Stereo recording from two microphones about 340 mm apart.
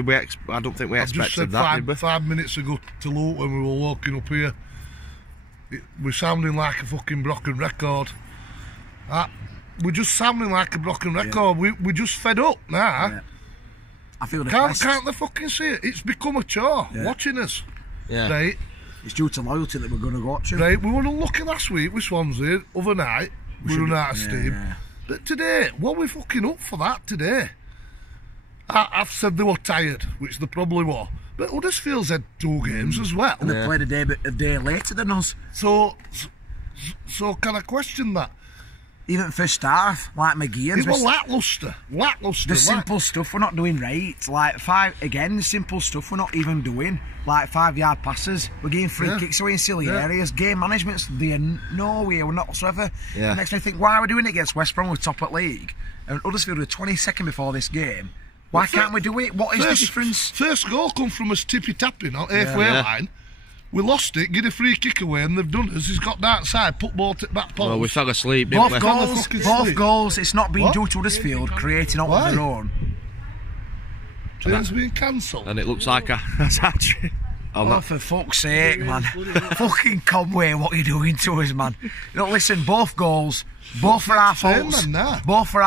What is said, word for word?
We ex I don't think we I've expected just said that, five, did we? Five minutes ago to Luke when we were walking up here. It, we're sounding like a fucking broken record. Uh, we're just sounding like a broken record. Yeah. We, we're just fed up now. Yeah. I feel can't, can't they fucking see it? It's become a chore yeah. watching us. Yeah. Right? It's due to loyalty that we're going to watch it. Right, we were unlucky last week with Swansea, overnight. We, we were out of yeah, steam. Yeah. But today, what are we fucking up for that today? I, I've said they were tired, which they probably were. But Huddersfield's had two games as well. And they yeah. played a day, a day later than us. So, so, so can I question that? Even first half, like McGeehan. It was lacklustre. Lacklustre. The simple like, stuff we're not doing right. Like five, again, the simple stuff we're not even doing. Like five yard passes. We're getting free yeah. kicks away in silly yeah. areas. Game management's there nowhere, we're not whatsoever. Yeah. Next thing I think, why are we doing it against West Brom with top at league? And Huddersfield were twenty-second before this game. Why well, can't we do it? What is first, the difference? First goal come from us tippy tapping on halfway yeah, yeah. line. We lost it, get a free kick away, and they've done us. He's got that side, put ball to back post. Well, we fell asleep, didn't both we? Goals, both sleep. goals, it's not been what? due to Huddersfield creating out Why? of their own. Train's been cancelled. And it looks like a hat-trick. Oh, oh for fuck's sake, man. Fucking Conway, what are you doing to us, man? You know, listen, both goals, both for our faults. Both for our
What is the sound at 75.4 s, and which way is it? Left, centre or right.
Speech, centre.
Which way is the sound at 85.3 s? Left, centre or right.
Centre.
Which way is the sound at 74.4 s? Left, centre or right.
Centre.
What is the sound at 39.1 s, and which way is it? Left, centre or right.
Speech, centre.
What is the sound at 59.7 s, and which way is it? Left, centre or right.
Speech, centre.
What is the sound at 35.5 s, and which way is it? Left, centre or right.
Speech, centre.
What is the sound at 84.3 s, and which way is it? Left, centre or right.
Speech, centre.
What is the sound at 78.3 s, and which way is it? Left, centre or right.
Speech, centre.